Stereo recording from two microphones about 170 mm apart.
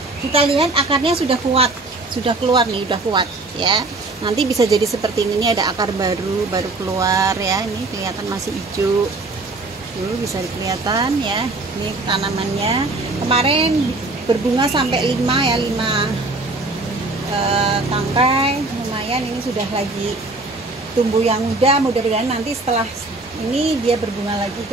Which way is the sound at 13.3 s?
35° right (ahead or behind).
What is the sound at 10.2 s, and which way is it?
Speech, 20° right (ahead or behind).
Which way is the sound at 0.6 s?
35° right (ahead or behind).